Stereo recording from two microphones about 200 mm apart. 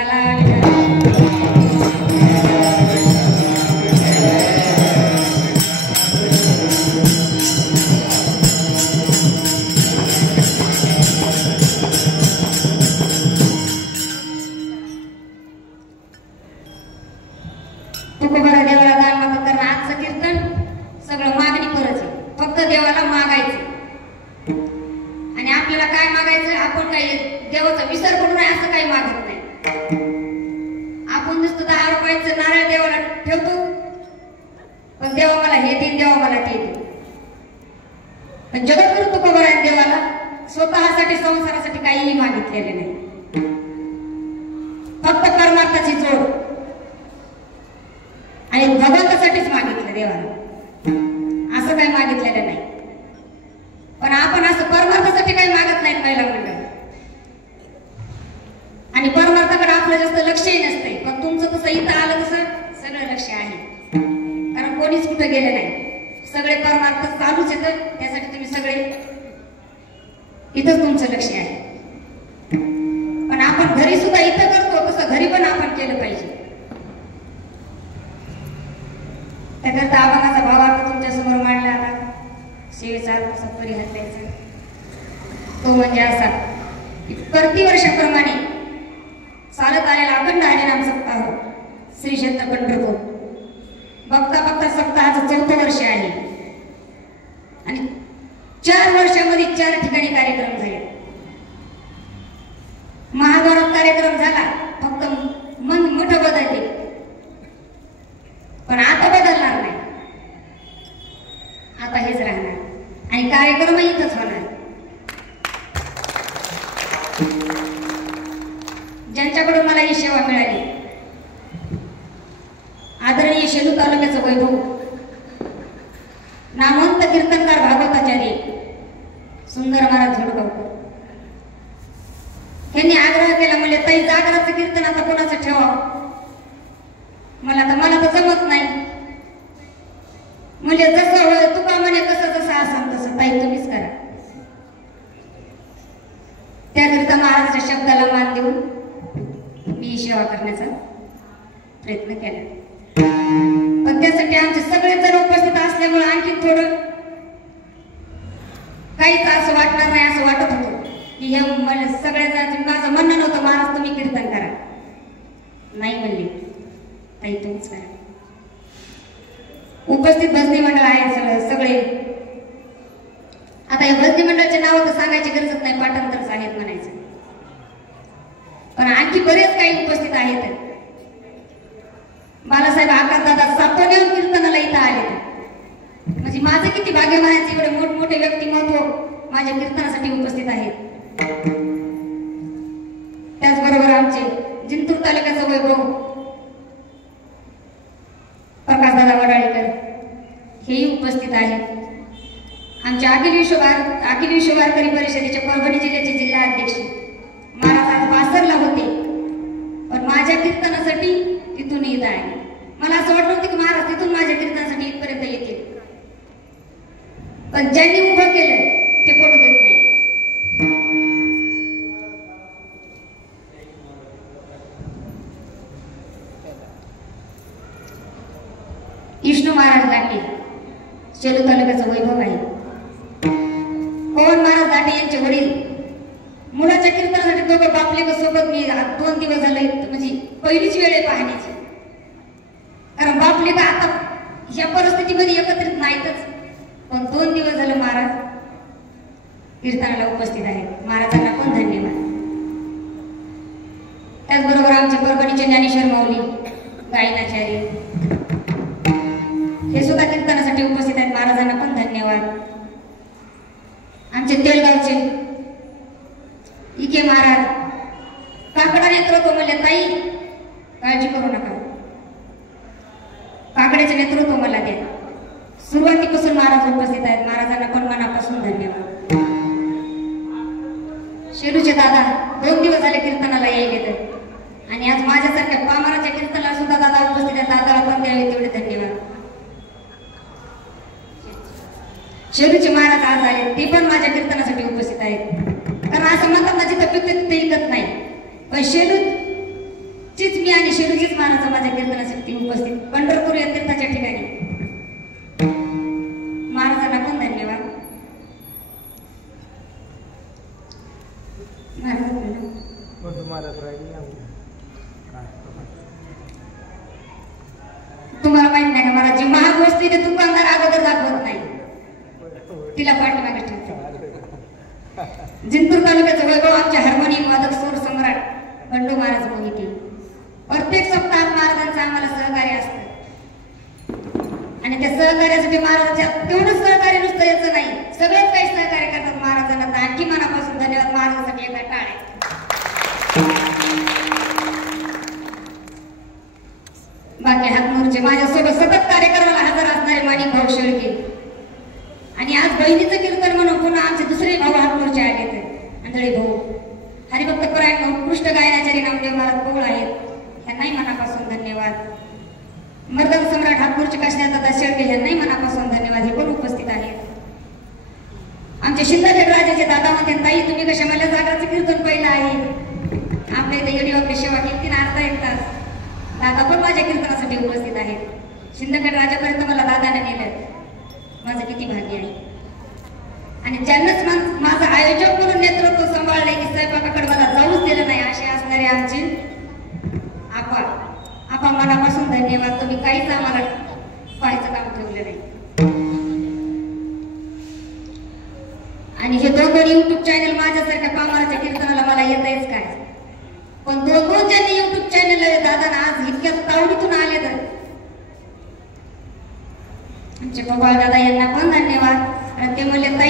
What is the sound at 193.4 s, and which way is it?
A woman's voice, 60° left (ahead or behind).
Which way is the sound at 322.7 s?
60° left (ahead or behind).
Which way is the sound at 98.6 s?
65° left (ahead or behind).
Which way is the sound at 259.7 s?
65° left (ahead or behind).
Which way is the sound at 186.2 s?
65° left (ahead or behind).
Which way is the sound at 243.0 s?
60° left (ahead or behind).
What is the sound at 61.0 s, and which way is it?
A woman's voice, 65° left (ahead or behind).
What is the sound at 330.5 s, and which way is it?
A woman's voice, 65° left (ahead or behind).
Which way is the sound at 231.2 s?
65° left (ahead or behind).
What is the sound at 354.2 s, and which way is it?
A woman's voice, 65° left (ahead or behind).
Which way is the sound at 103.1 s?
65° left (ahead or behind).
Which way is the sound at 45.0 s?
65° left (ahead or behind).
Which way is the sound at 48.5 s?
65° left (ahead or behind).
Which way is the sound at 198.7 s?
60° left (ahead or behind).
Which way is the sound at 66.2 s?
65° left (ahead or behind).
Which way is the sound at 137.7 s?
60° left (ahead or behind).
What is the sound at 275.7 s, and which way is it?
A woman's voice, 65° left (ahead or behind).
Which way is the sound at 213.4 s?
60° left (ahead or behind).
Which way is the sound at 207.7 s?
65° left (ahead or behind).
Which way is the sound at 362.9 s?
65° left (ahead or behind).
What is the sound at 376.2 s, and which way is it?
A woman's voice, 60° left (ahead or behind).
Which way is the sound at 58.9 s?
65° left (ahead or behind).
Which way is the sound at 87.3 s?
60° left (ahead or behind).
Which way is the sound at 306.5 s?
65° left (ahead or behind).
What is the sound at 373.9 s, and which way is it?
A woman's voice, 60° left (ahead or behind).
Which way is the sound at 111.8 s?
60° left (ahead or behind).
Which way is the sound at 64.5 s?
65° left (ahead or behind).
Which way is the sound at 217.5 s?
65° left (ahead or behind).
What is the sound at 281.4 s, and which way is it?
A woman's voice, 65° left (ahead or behind).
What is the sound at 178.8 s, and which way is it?
A woman's voice, 65° left (ahead or behind).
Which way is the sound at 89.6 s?
60° left (ahead or behind).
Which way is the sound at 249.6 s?
65° left (ahead or behind).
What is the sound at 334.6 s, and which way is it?
A woman's voice, 65° left (ahead or behind).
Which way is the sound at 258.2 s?
40° left (ahead or behind).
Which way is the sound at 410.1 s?
60° left (ahead or behind).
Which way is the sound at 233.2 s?
40° left (ahead or behind).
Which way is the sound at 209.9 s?
60° left (ahead or behind).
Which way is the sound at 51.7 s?
65° left (ahead or behind).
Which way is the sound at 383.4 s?
65° left (ahead or behind).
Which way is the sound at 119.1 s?
65° left (ahead or behind).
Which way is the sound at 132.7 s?
65° left (ahead or behind).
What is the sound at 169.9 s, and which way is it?
A woman's voice, 60° left (ahead or behind).